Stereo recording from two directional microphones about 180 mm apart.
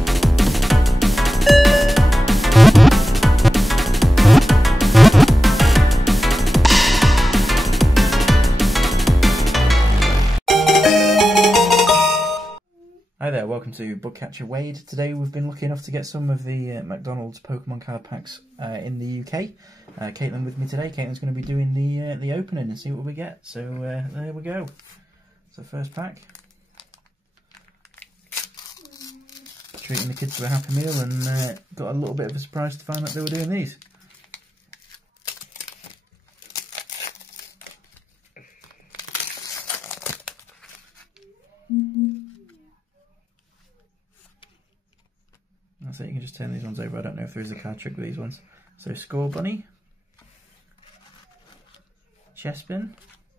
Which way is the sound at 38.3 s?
50° left (ahead or behind).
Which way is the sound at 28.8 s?
20° left (ahead or behind).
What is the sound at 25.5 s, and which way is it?
Speech, 20° right (ahead or behind).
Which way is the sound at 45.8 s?
15° right (ahead or behind).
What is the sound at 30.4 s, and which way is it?
Speech, 15° right (ahead or behind).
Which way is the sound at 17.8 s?
20° right (ahead or behind).